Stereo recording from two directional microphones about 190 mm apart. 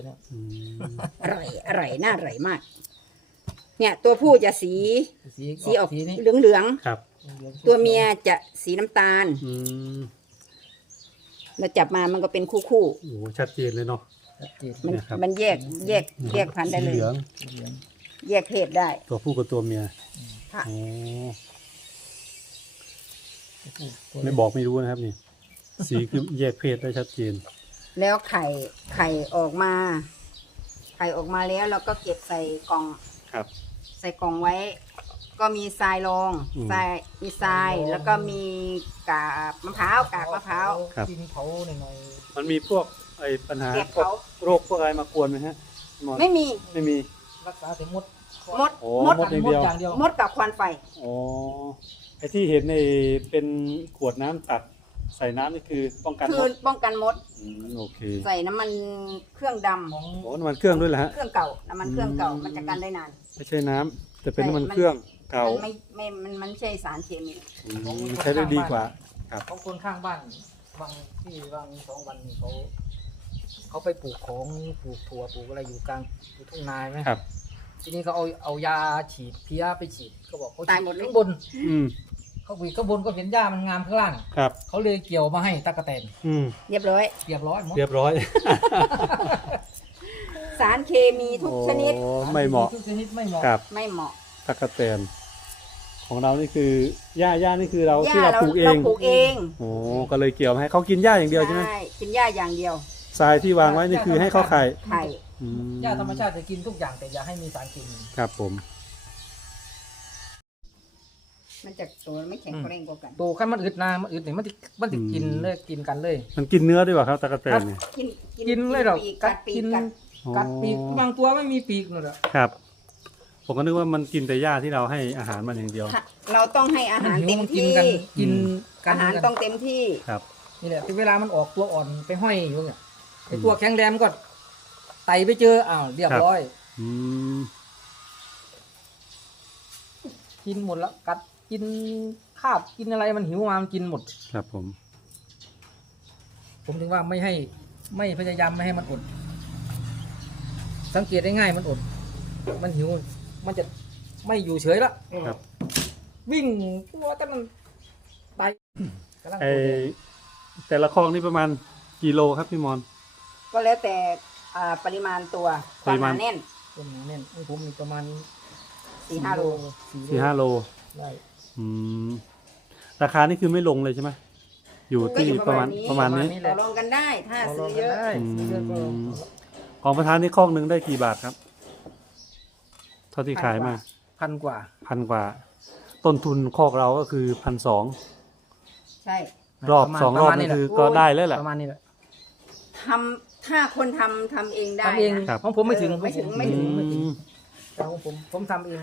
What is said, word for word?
อร่อยอร่อยน่าอร่อยมากเนี่ยตัวผู้จะสีสีออกเหลืองเหลืองตัวเมียจะสีน้ำตาลเราจับมามันก็เป็นคู่คู่โอ้ชัดเจนเลยเนาะมันมันแยกแยกแยกพันธุ์ได้เลยแยกเพศได้ตัวผู้กับตัวเมียค่ะไม่บอกไม่รู้นะครับนี่สีคือแยกเพศได้ชัดเจนแล้วไข่ไข่ออกมาไข่ออกมาแล้วเราก็เก็บใส่กล่องครับใส่กล่องไว้ก็มีทรายรองทรายมีทรายแล้วก็มีกากมะพร้าวกากมะพร้าวดินเผาหน่อยๆมันมีพวกไอ้ปัญหาโรคพวกอะไรมากวนไหมฮะไม่มีไม่มีรักษาแต่มดมดมดอย่างเดียวมดกับควันไฟอ๋อไอ้ที่เห็นในเป็นขวดน้ำตัดใส่น้ำนี่คือป้องกันคือป้องกันมดโอเคใส่น้ำมันเครื่องดำโอ้น้ำมันเครื่องด้วยเหรอฮะเครื่องเก่าน้ำมันเครื่องเก่ามันจะกันได้นานไม่ใช่น้ำแต่เป็นน้ำมันเครื่องเก่าไม่ไม่มันมันไม่ใช่สารเคมีใช้ได้ดีกว่าครับของคนข้างบ้านบางที่บางสองวันเขาเขาไปปลูกของปลูกถั่วปลูกอะไรอยู่กลางทุ่งนาไหมครับทีนี้เขาเอาเอายาฉีดเพี้ยไปฉีดเขาบอกเขาตายหมดข้างบนเขาคุยข้างบนก็เห็นหญ้ามันงามข้างล่างครับเขาเลยเกี่ยวมาให้ตะกะแตนเรียบร้อยเรียบร้อยเรียบร้อยสารเคมีทุกชนิดไม่เหมาะทุกชนิดไม่เหมาะไม่เหมาะตะกะแตนของเรานี่คือหญ้าหญ้านี่คือเราที่เราปลูกเองปลูกเองโอ้ก็เลยเกี่ยวให้เขากินหญ้าอย่างเดียวใช่ไหมใช่กินหญ้าอย่างเดียวทรายที่วางไว้นี่คือให้เขาไข่ไข่หญ้าธรรมชาติจะกินทุกอย่างแต่อย่าให้มีสารเคมีครับผมมันจะตัวไม่แข็งแรงกว่ากันตัวขั้นมันอึดนามันอึดเนี่ยมันมันจะกินเลยกินกันเลยมันกินเนื้อด้วยป่ะครับตะกะแตนเนี่ยกินกินเลยหรอกัดกินกัดปีกบางตัวไม่มีปีกเลยครับผมก็นึกว่ามันกินแต่หญ้าที่เราให้อาหารมันอย่างเดียวเราต้องให้อาหารเต็มที่กินอาหารต้องเต็มที่ครับนี่แหละที่เวลามันออกตัวอ่อนไปห้อยอยู่เนี่ยไอตัวแข็งแรงก็ไตไปเจออ้าวเรียบร้อยกินหมดแล้วกัดกินคาบกินอะไรมันหิวมามันกินหมดครับผมผมถึงว่าไม่ให้ไม่พยายามไม่ให้มันอดสังเกตได้ง่ายมันอดมันหิวมันจะไม่อยู่เฉยละครับวิ่งตัวแต่มันตายไอแต่ละคลองนี่ประมาณกิโลครับพี่มอนก็แล้วแต่ปริมาณตัวความหนาแน่นความหนาแน่นผมมีประมาณสี่ห้าโลสี่ห้าโลได้อืมราคานี่คือไม่ลงเลยใช่ไหมอยู่ที่ประมาณประมาณนี้ต่อรองกันได้ถ้าซื้อเยอะของประธานนี่คลองหนึ่งได้กี่บาทครับเท่าที่ขายมาพันกว่าพันกว่าต้นทุนคอกเราก็คือพันสองใช่รอบสองรอบนี่คือก็ได้แล้วแหละประมาณนี้แหละทำถ้าคนทำทำเองได้ทำเองของผมไม่ถึงไม่ถึงไม่ถึงไม่ถึงแต่ของผมผมทำเอง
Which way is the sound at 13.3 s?
15° left (ahead or behind).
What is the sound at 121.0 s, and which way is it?
Speech, 45° right (ahead or behind).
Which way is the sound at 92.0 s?
15° left (ahead or behind).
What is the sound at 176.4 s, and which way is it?
Speech, 60° left (ahead or behind).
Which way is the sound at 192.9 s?
65° left (ahead or behind).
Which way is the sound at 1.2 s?
60° right (ahead or behind).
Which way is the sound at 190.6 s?
10° right (ahead or behind).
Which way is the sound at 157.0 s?
40° right (ahead or behind).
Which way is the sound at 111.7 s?
55° left (ahead or behind).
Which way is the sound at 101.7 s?
5° right (ahead or behind).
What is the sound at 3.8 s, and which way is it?
Speech, 50° right (ahead or behind).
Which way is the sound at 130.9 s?
50° right (ahead or behind).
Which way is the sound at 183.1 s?
5° right (ahead or behind).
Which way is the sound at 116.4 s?
10° left (ahead or behind).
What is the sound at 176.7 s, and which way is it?
A woman's voice, 60° left (ahead or behind).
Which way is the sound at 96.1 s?
30° left (ahead or behind).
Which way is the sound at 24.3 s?
10° right (ahead or behind).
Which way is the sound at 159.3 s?
10° right (ahead or behind).